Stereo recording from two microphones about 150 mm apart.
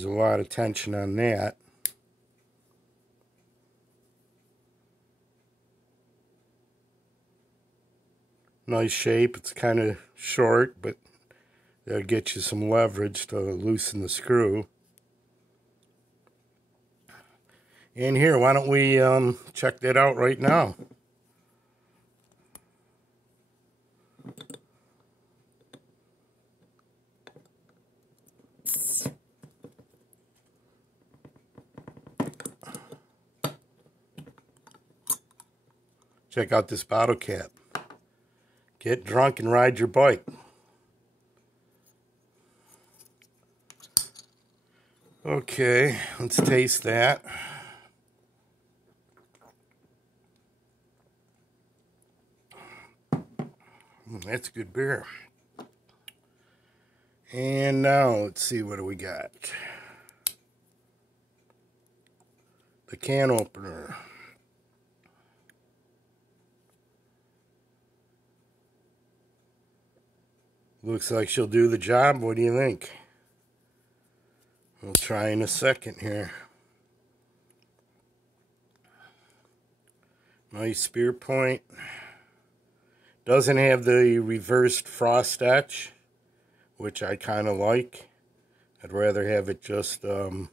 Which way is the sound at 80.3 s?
10° right (ahead or behind).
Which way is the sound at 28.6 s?
10° right (ahead or behind).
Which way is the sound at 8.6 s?
5° right (ahead or behind).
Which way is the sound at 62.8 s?
15° right (ahead or behind).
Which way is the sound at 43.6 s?
25° left (ahead or behind).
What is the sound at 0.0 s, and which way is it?
Speech, 5° right (ahead or behind).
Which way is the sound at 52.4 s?
15° right (ahead or behind).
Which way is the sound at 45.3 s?
5° right (ahead or behind).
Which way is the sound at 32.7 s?
15° right (ahead or behind).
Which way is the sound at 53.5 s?
10° right (ahead or behind).